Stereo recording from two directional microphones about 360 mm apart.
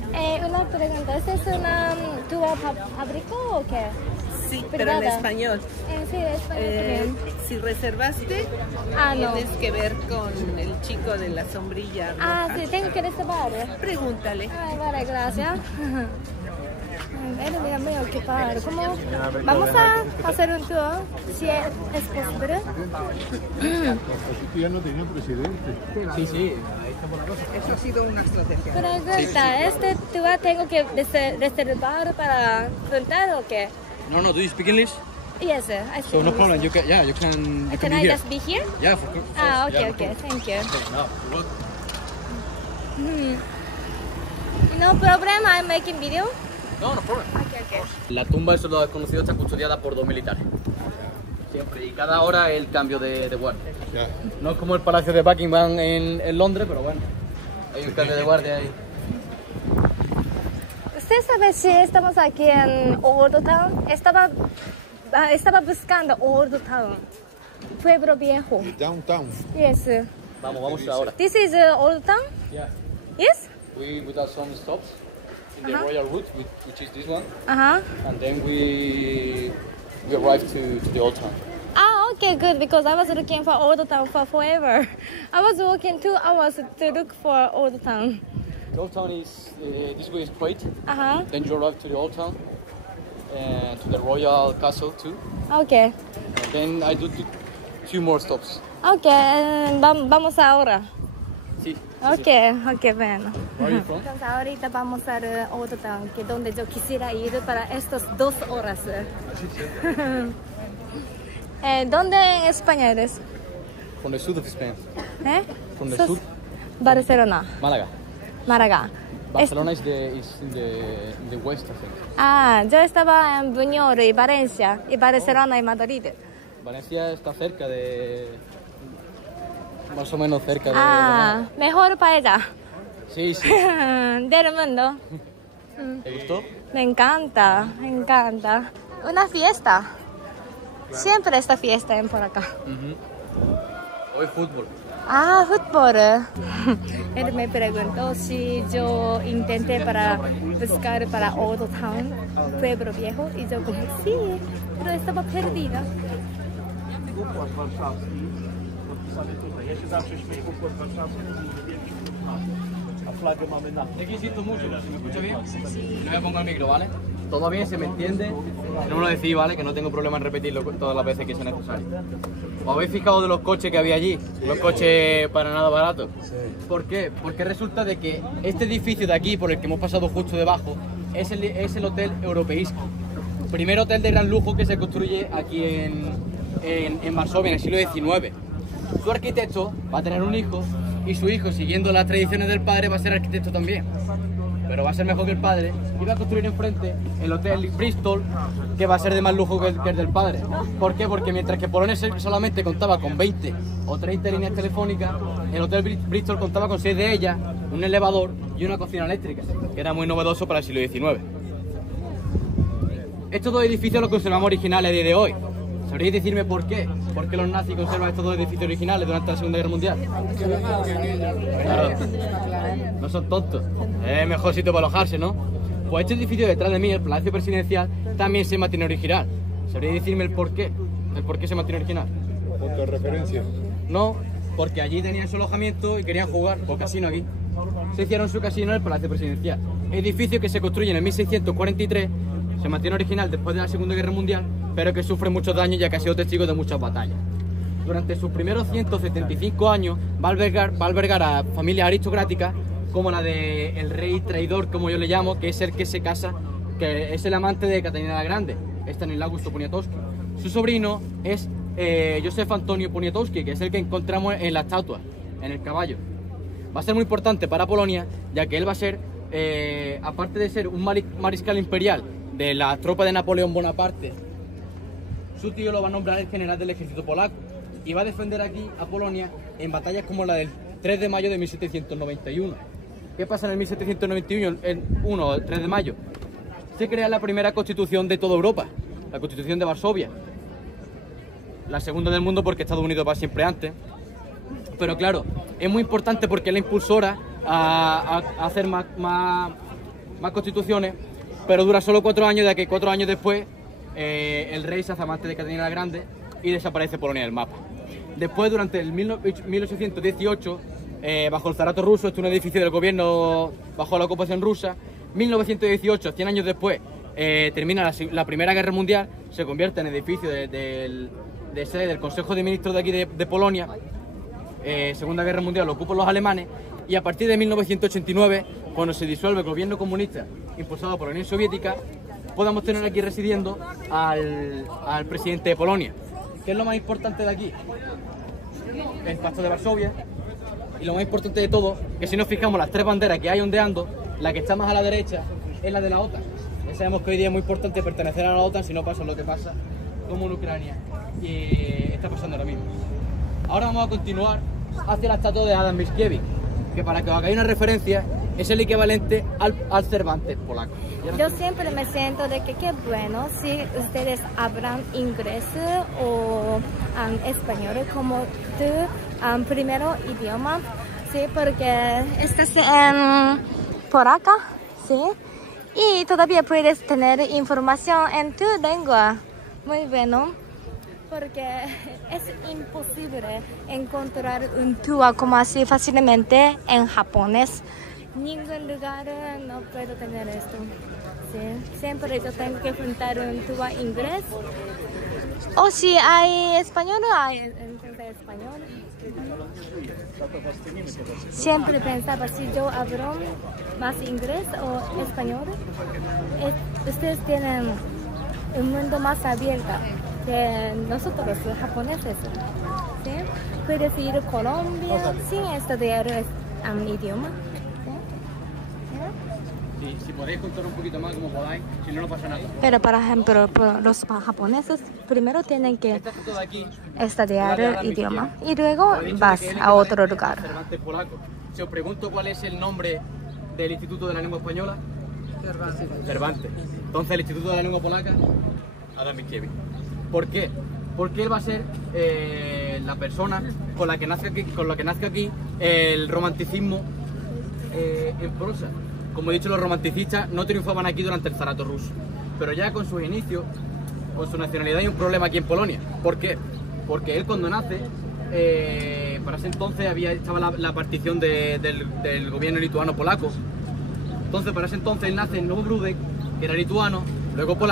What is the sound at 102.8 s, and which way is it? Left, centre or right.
Speech, right.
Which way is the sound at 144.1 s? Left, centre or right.
Right.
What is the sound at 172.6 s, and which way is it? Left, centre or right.
Speech, centre.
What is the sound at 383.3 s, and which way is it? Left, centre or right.
Speech, centre.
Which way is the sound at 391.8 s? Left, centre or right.
Centre.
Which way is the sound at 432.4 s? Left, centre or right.
Centre.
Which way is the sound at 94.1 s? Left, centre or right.
Centre.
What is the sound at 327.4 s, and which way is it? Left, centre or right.
Speech, centre.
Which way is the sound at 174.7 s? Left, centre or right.
Centre.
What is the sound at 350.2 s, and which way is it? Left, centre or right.
Speech, centre.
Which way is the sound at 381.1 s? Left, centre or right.
Centre.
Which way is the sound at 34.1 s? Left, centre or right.
Left.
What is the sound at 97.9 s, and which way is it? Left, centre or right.
A woman's voice, centre.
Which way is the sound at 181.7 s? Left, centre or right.
Right.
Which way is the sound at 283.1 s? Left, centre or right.
Centre.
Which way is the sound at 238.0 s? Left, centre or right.
Centre.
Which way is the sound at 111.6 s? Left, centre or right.
Centre.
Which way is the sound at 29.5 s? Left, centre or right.
Centre.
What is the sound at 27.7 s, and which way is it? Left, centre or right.
Speech, left.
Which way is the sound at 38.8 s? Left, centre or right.
Left.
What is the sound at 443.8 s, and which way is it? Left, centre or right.
A woman's voice, centre.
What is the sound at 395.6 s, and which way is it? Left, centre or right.
Speech, centre.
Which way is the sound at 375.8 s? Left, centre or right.
Centre.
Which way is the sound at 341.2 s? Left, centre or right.
Centre.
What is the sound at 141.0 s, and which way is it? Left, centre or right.
Speech, centre.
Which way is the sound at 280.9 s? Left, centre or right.
Centre.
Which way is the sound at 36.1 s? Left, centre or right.
Left.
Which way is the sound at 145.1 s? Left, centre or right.
Centre.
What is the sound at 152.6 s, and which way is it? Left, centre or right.
Speech, centre.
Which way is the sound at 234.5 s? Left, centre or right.
Centre.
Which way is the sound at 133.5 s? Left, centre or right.
Centre.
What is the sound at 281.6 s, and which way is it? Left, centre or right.
A man's voice, centre.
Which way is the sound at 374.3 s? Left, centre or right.
Centre.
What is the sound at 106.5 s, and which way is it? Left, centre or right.
A woman's voice, centre.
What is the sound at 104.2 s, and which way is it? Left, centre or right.
A woman's voice, centre.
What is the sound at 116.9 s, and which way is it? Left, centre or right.
A woman's voice, centre.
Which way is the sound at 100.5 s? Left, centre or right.
Right.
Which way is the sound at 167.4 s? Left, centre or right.
Left.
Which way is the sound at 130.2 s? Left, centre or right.
Centre.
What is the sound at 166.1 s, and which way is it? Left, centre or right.
Speech, left.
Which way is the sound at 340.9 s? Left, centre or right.
Left.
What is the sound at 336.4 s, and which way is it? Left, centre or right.
Speech, centre.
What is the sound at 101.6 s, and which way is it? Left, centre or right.
Speech, centre.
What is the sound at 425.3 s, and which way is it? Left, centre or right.
A woman's voice, centre.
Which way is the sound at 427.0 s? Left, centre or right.
Centre.